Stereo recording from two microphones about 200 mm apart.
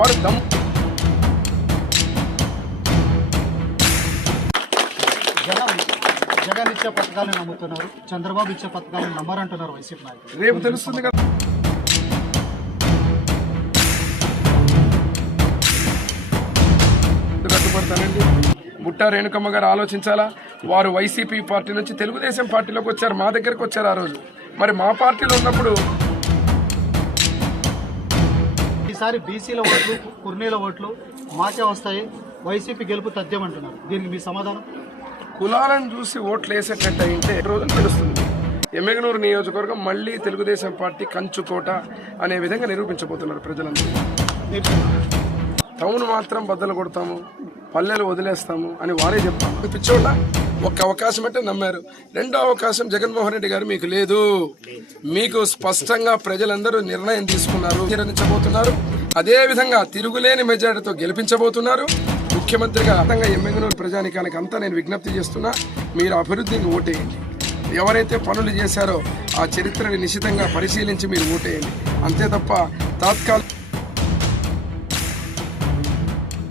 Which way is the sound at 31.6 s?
5° right (ahead or behind).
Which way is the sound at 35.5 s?
15° right (ahead or behind).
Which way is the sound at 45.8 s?
10° right (ahead or behind).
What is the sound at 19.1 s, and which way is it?
Speech, 10° right (ahead or behind).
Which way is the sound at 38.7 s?
10° right (ahead or behind).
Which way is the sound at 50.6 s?
Centre (ahead or behind).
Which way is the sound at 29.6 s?
20° right (ahead or behind).